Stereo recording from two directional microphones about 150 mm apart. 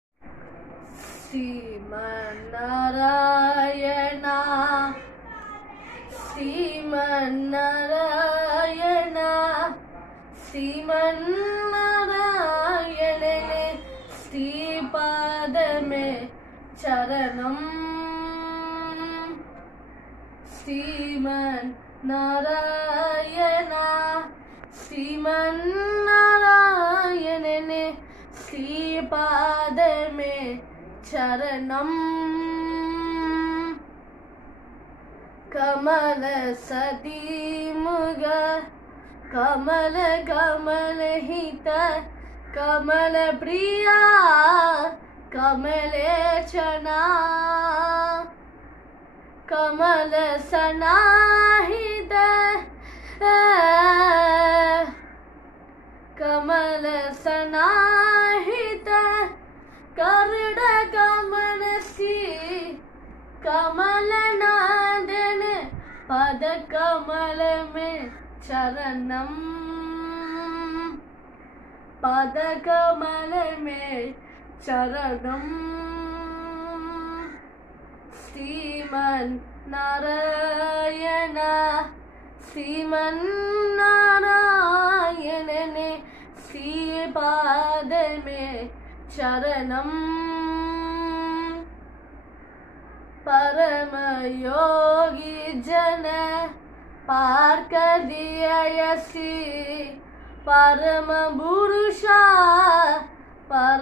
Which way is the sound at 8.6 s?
15° left (ahead or behind).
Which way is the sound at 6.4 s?
15° left (ahead or behind).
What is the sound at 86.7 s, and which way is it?
Music, 15° left (ahead or behind).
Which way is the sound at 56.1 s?
Centre (ahead or behind).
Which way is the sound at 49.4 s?
5° left (ahead or behind).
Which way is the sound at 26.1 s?
10° left (ahead or behind).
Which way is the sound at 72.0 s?
10° left (ahead or behind).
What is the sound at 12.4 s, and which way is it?
Child singing, 15° left (ahead or behind).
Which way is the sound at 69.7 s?
10° left (ahead or behind).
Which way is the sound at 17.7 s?
15° left (ahead or behind).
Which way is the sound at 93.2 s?
15° left (ahead or behind).